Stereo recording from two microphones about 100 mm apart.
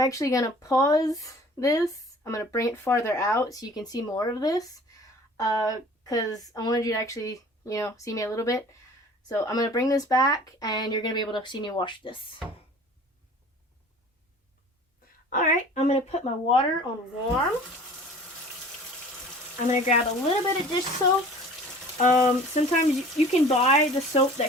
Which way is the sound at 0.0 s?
35° left (ahead or behind).